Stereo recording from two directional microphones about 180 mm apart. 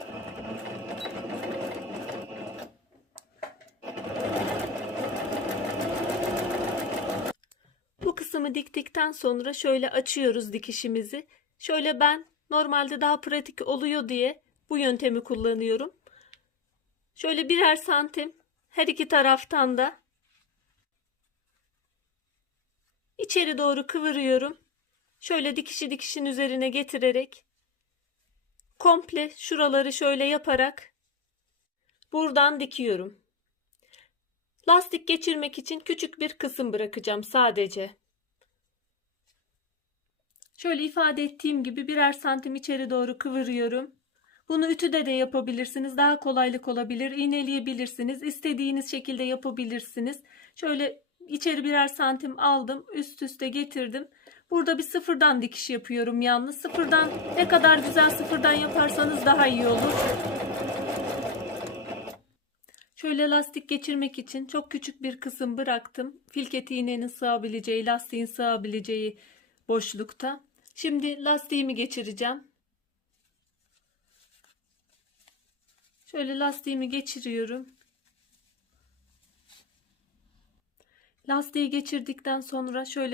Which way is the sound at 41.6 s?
60° left (ahead or behind).